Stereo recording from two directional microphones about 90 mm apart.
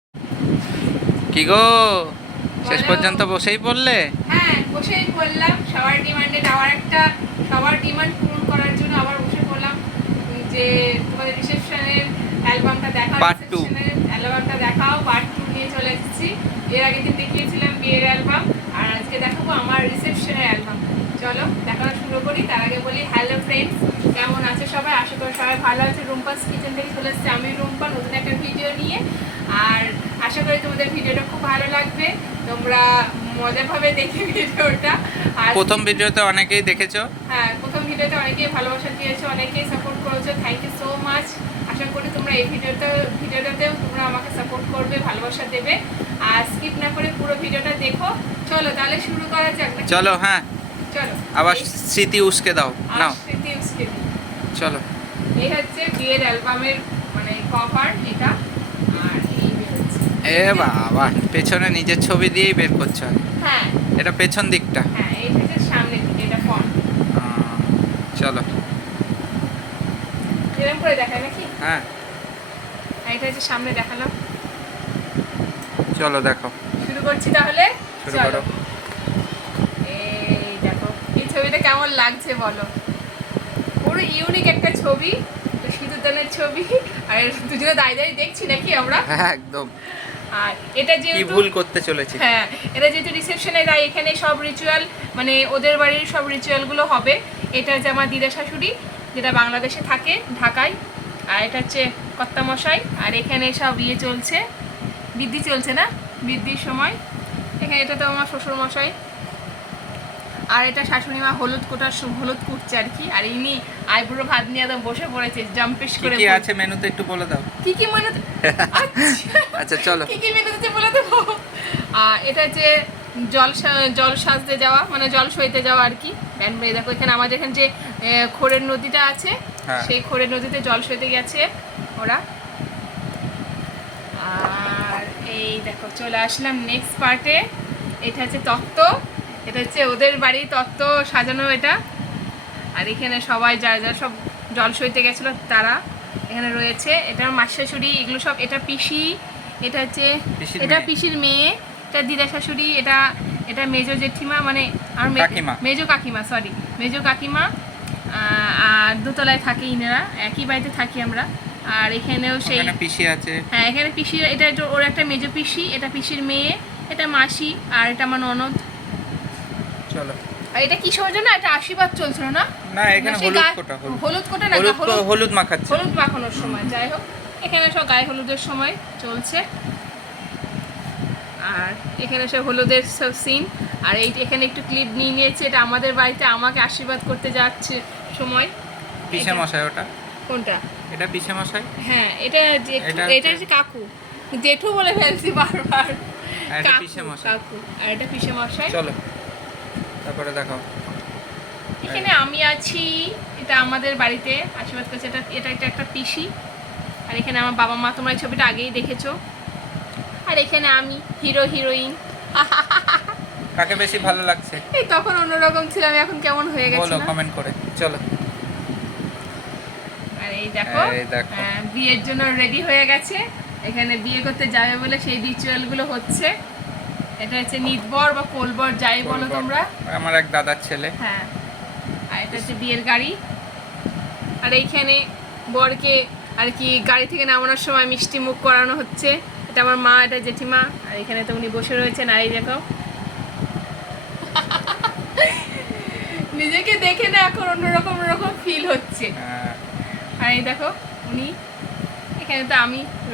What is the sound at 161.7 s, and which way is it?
Speech, 10° right (ahead or behind).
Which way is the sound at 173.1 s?
10° right (ahead or behind).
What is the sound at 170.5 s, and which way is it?
A woman's voice, 40° right (ahead or behind).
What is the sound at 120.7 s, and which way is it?
Speech, 80° right.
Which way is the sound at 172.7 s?
20° right (ahead or behind).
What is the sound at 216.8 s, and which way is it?
A man's voice, 25° right (ahead or behind).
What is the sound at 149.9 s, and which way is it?
A woman's voice, 40° right (ahead or behind).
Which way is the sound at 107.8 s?
40° right (ahead or behind).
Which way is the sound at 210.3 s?
40° right (ahead or behind).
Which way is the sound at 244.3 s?
65° right (ahead or behind).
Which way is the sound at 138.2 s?
15° right (ahead or behind).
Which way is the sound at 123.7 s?
55° right (ahead or behind).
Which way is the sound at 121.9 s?
50° right (ahead or behind).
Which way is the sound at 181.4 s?
35° right (ahead or behind).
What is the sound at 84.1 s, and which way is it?
A woman's voice, 40° right (ahead or behind).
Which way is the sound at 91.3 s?
20° right (ahead or behind).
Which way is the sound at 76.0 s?
25° right (ahead or behind).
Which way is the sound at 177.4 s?
90° right.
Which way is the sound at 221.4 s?
20° left (ahead or behind).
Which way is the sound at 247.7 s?
15° right (ahead or behind).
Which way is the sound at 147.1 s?
30° right (ahead or behind).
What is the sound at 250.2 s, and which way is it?
A woman's voice, 15° left (ahead or behind).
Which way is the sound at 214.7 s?
45° right (ahead or behind).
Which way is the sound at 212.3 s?
45° right (ahead or behind).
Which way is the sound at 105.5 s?
30° right (ahead or behind).